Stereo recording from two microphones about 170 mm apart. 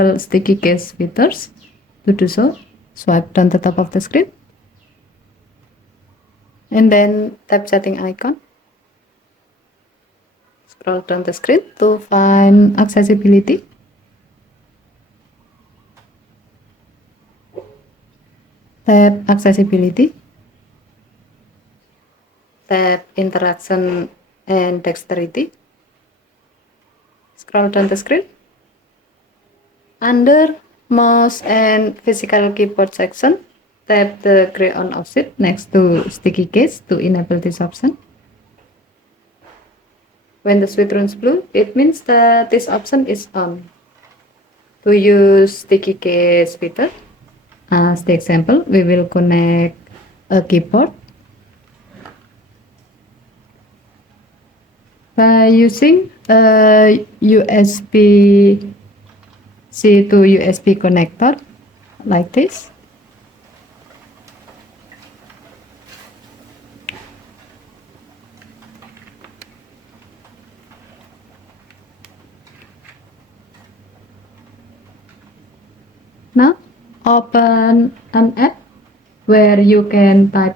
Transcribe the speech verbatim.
sticky case features. To do so, swipe down the top of the screen and then tap setting icon. Scroll down the screen to find accessibility. Tap accessibility. Tap interaction and dexterity. Scroll down the screen. Under mouse and physical keyboard section, tap the gray on off switch next to sticky case to enable this option. When the switch turns blue, it means that this option is on. To use sticky case feature, as the example, we will connect a keyboard by using a U S B C to U S B connector like this. Now open an app where you can type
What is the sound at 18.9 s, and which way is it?
Speech, 50° left (ahead or behind).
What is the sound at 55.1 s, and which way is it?
Speech, 55° left (ahead or behind).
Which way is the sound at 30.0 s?
55° left (ahead or behind).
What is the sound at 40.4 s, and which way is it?
Speech, 60° left (ahead or behind).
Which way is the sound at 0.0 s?
55° left (ahead or behind).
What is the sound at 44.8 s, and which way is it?
A woman's voice, 60° left (ahead or behind).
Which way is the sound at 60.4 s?
50° left (ahead or behind).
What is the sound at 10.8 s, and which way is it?
Speech, 60° left (ahead or behind).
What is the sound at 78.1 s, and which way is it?
Speech, 60° left (ahead or behind).